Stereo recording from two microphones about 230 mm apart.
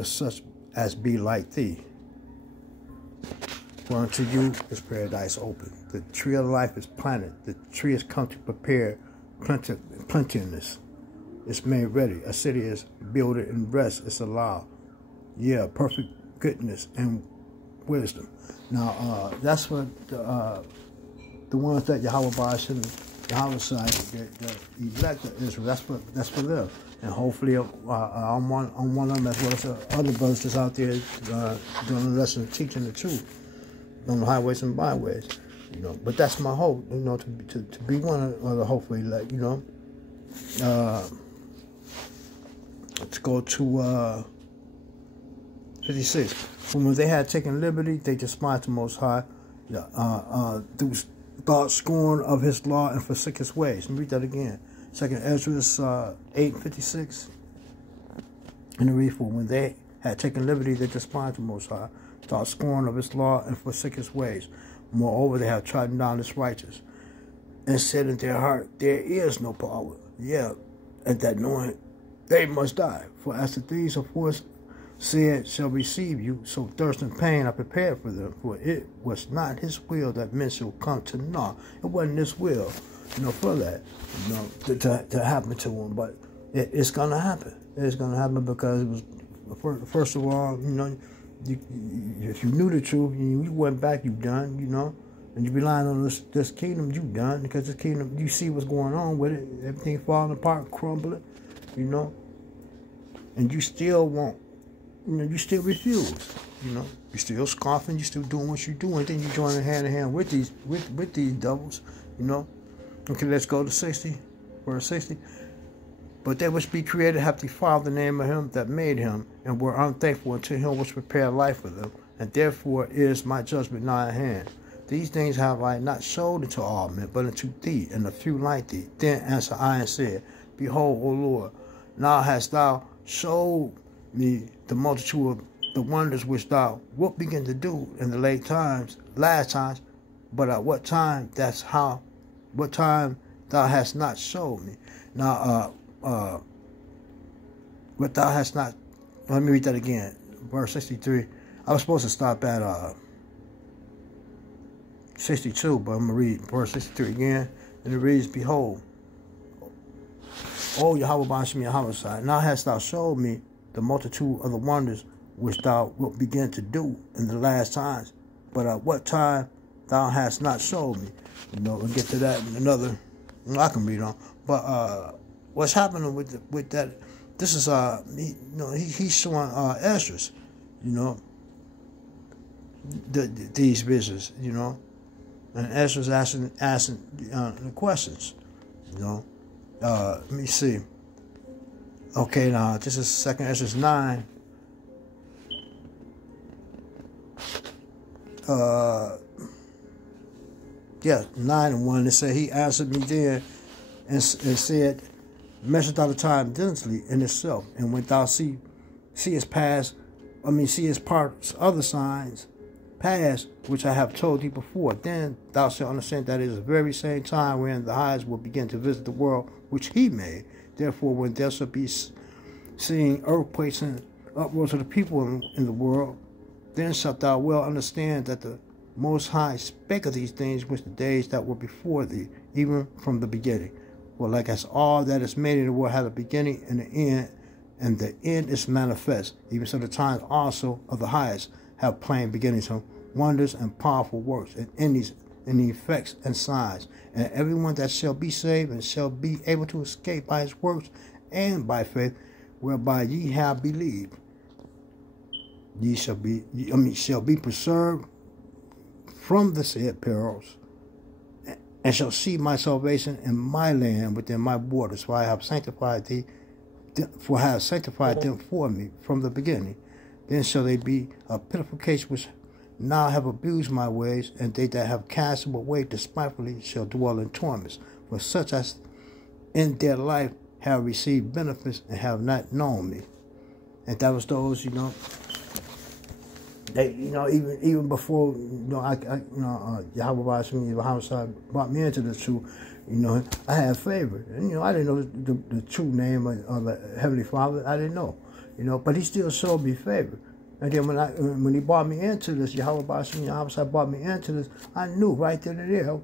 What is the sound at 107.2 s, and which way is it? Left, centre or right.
Speech, centre.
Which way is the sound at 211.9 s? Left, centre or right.
Centre.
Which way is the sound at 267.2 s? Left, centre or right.
Centre.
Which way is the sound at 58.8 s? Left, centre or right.
Left.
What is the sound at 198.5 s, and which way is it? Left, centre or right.
Speech, centre.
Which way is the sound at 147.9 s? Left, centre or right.
Centre.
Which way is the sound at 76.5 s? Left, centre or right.
Centre.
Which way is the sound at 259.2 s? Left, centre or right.
Centre.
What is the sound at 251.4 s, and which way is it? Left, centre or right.
A man's voice, centre.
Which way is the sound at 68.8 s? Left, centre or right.
Left.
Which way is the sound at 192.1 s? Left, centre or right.
Centre.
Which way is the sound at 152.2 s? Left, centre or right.
Centre.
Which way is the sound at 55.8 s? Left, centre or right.
Left.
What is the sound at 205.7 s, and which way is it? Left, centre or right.
Speech, centre.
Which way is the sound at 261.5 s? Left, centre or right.
Centre.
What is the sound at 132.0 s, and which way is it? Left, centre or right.
Speech, centre.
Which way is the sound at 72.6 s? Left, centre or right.
Centre.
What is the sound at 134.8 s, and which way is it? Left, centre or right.
Speech, centre.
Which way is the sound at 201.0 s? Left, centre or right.
Centre.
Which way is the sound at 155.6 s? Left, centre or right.
Centre.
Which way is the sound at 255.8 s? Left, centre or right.
Centre.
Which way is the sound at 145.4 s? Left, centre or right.
Centre.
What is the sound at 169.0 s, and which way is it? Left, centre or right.
Speech, centre.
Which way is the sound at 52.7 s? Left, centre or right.
Centre.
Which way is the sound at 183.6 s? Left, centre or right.
Centre.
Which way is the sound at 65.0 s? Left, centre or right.
Left.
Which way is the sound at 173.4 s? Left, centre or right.
Centre.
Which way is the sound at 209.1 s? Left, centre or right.
Left.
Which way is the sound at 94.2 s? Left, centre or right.
Centre.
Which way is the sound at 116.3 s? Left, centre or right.
Centre.